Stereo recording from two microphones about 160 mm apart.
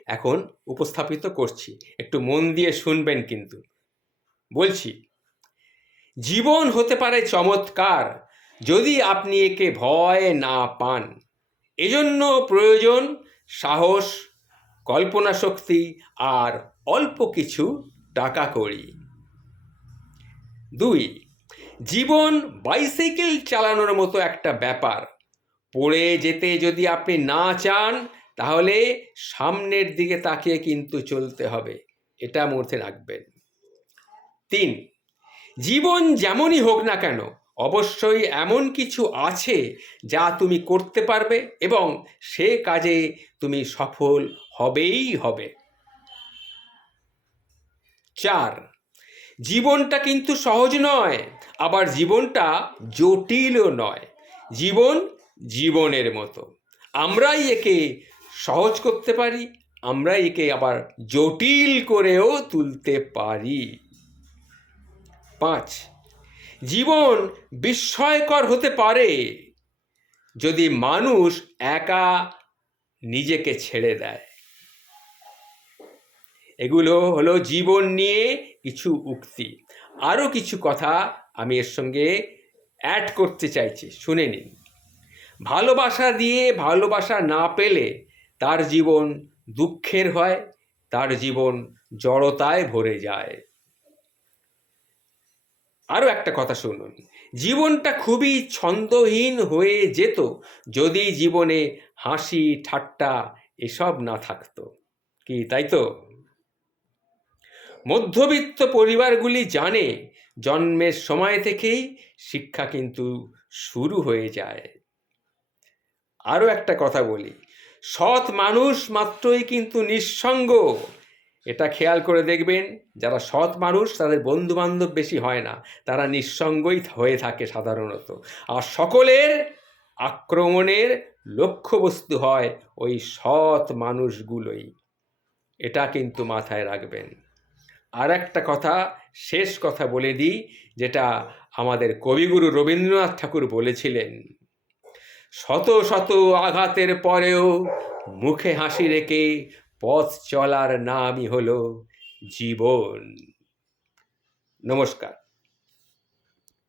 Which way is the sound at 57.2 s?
Centre (ahead or behind).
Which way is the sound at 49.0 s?
Centre (ahead or behind).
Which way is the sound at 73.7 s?
15° right (ahead or behind).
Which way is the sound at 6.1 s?
Centre (ahead or behind).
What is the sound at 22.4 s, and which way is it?
Speech, centre (ahead or behind).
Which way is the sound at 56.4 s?
5° right (ahead or behind).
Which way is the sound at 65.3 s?
Centre (ahead or behind).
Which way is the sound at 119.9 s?
Centre (ahead or behind).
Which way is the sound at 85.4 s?
Centre (ahead or behind).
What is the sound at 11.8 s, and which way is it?
Speech, centre (ahead or behind).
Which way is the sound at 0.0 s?
Centre (ahead or behind).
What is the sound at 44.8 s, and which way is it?
Speech, centre (ahead or behind).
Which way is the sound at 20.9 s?
Centre (ahead or behind).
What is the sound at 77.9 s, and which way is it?
Speech, centre (ahead or behind).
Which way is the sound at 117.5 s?
Centre (ahead or behind).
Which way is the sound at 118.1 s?
Centre (ahead or behind).